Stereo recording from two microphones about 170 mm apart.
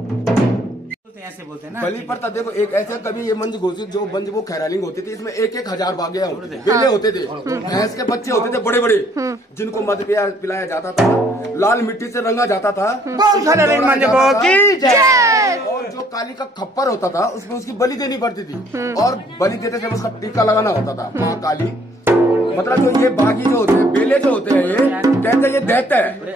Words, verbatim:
ऐसे बोलते हैं ना बलि प्रथा। देखो एक ऐसा कभी ये मंज घोषित जो मंज वो खैरालिंग होती थी, इसमें एक एक हजार बागे बेले होते थे, भैंस के बच्चे होते थे बड़े बड़े, जिनको मद पिलाया जाता था, लाल मिट्टी से रंगा जाता था। और जो काली का खप्पर होता था उसमें उसकी बलि देनी पड़ती थी, और बलि देते समय उसका टीका लगाना होता था। माँ काली मतलब जो ये बागी जो होते हैं, बेले जो होते हैं, ये कहते हैं ये दैत्य है।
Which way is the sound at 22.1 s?
10° right (ahead or behind).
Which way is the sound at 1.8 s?
15° left (ahead or behind).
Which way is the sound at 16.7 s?
20° left (ahead or behind).